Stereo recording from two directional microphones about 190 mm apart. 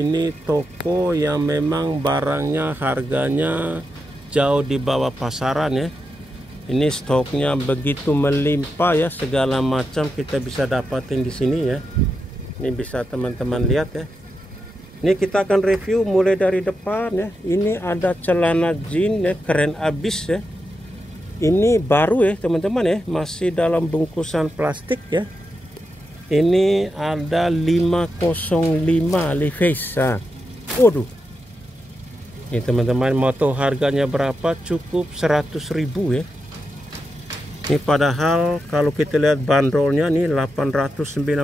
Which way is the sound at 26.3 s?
Centre (ahead or behind).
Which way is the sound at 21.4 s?
15° left (ahead or behind).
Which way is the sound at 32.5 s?
Centre (ahead or behind).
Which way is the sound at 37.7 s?
Centre (ahead or behind).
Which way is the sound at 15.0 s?
5° left (ahead or behind).